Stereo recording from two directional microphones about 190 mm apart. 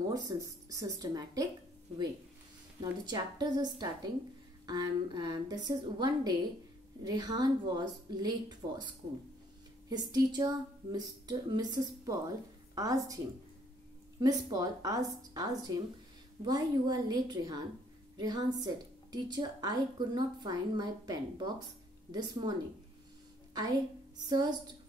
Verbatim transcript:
more systematic way. Now the chapters are starting, and uh, this is one day Rehan was late for school. His teacher, Mister Missus Paul, asked him, Miss Paul asked, asked him, "Why you are late, Rehan?" Rehan said, "Teacher, I could not find my pen box this morning. I searched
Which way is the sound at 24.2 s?
20° right (ahead or behind).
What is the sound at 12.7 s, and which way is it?
Speech, 20° right (ahead or behind).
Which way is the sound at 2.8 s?
20° right (ahead or behind).